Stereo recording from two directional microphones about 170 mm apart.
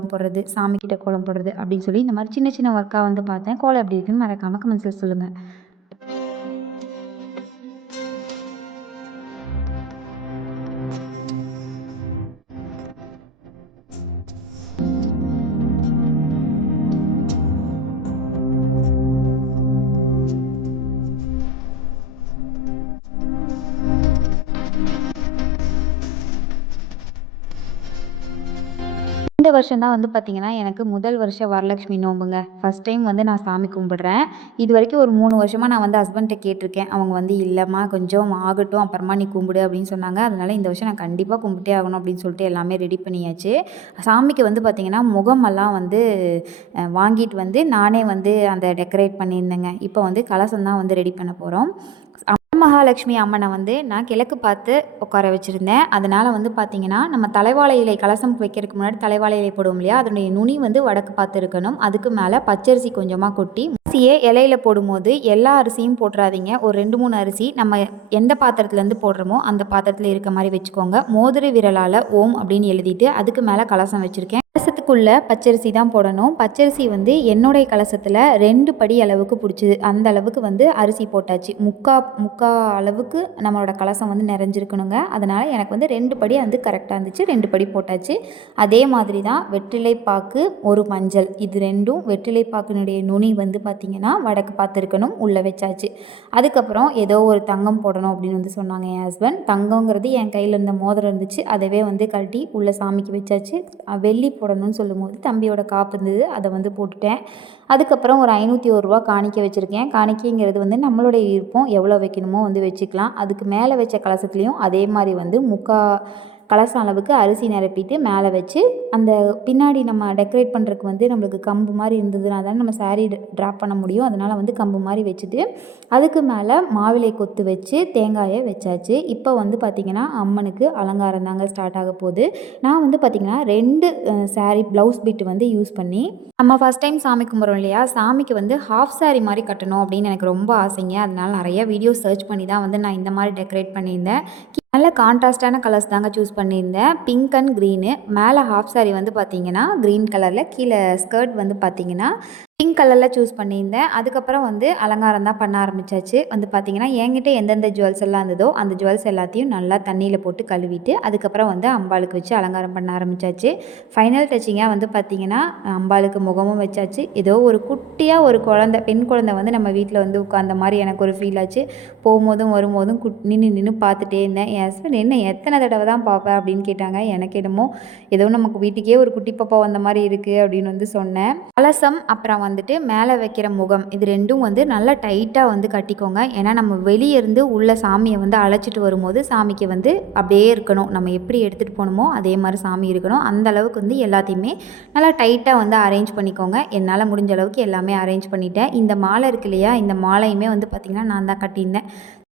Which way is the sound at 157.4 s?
40° right (ahead or behind).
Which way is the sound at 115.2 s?
20° right (ahead or behind).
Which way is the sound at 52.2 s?
50° right (ahead or behind).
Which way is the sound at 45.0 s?
35° right (ahead or behind).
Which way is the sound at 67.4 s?
50° right (ahead or behind).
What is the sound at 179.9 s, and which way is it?
A woman's voice, 40° right (ahead or behind).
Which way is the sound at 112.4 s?
30° right (ahead or behind).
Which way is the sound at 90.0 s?
35° right (ahead or behind).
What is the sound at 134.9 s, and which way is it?
A woman's voice, 35° right (ahead or behind).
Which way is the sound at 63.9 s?
55° right (ahead or behind).